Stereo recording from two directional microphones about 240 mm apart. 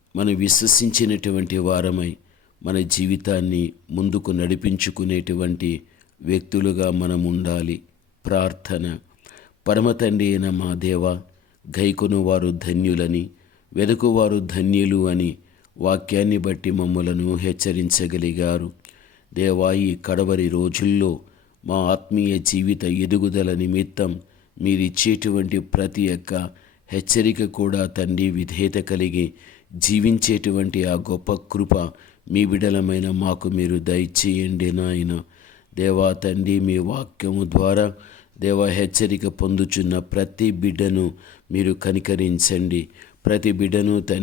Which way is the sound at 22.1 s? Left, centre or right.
Left.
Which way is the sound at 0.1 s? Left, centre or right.
Left.